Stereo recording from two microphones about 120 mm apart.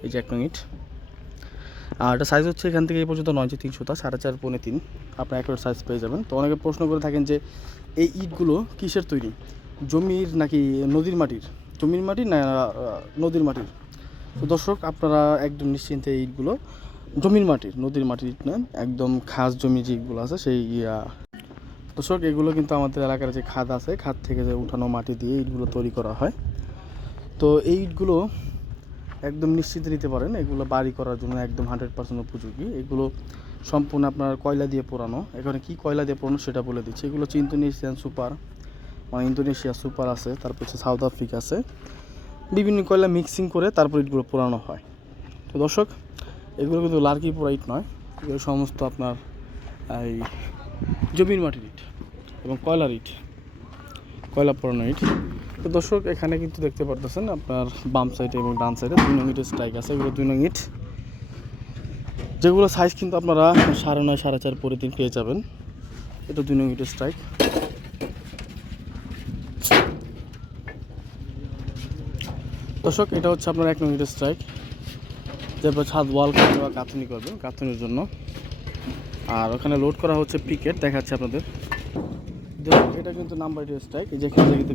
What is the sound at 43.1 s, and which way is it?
Speech, 25° right (ahead or behind).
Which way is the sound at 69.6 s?
45° right (ahead or behind).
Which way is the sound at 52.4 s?
65° right (ahead or behind).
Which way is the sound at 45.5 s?
15° right (ahead or behind).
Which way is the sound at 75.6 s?
45° right (ahead or behind).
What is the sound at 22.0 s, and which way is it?
Speech, 15° right (ahead or behind).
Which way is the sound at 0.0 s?
15° right (ahead or behind).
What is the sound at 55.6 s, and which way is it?
Speech, 20° right (ahead or behind).